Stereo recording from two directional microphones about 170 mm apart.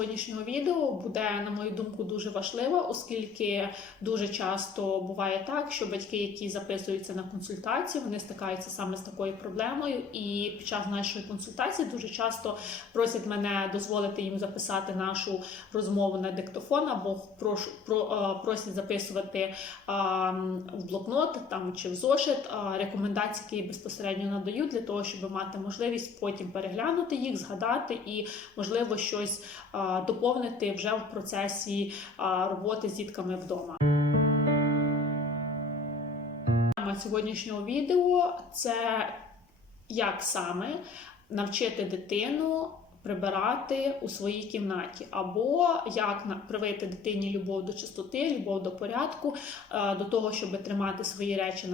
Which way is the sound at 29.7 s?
5° right (ahead or behind).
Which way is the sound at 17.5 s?
10° right (ahead or behind).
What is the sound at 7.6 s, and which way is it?
A woman's voice, 5° right (ahead or behind).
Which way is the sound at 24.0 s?
5° right (ahead or behind).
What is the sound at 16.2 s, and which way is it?
Speech, 10° right (ahead or behind).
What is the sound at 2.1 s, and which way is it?
A woman's voice, 10° right (ahead or behind).